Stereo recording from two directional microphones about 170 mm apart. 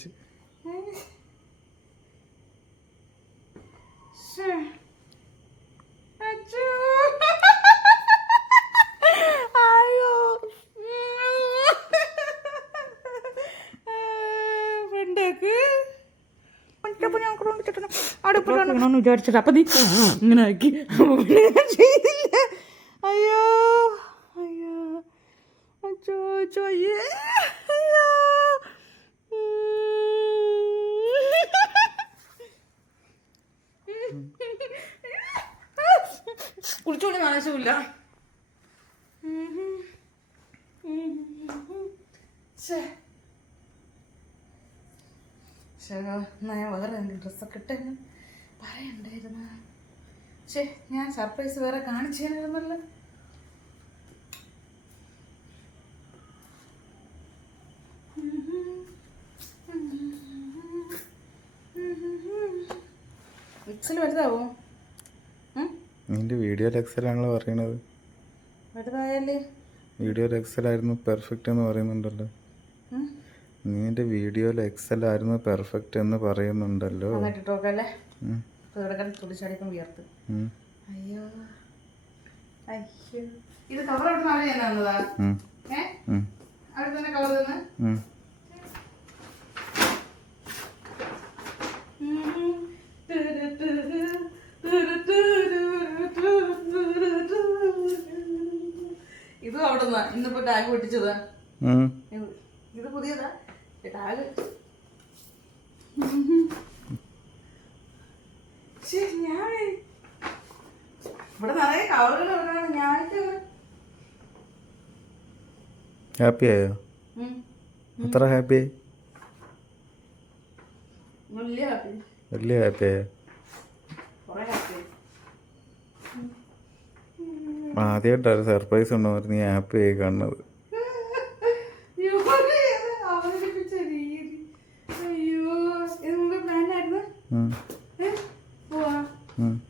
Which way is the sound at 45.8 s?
20° left (ahead or behind).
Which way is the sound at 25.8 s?
10° left (ahead or behind).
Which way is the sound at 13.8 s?
35° left (ahead or behind).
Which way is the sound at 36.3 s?
20° left (ahead or behind).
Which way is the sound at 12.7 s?
15° left (ahead or behind).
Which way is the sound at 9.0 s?
40° left (ahead or behind).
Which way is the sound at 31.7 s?
20° left (ahead or behind).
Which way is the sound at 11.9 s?
Centre (ahead or behind).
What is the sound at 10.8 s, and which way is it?
Baby cry, 40° left (ahead or behind).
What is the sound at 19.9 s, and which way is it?
Speech, 15° left (ahead or behind).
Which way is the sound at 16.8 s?
10° left (ahead or behind).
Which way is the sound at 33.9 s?
50° left (ahead or behind).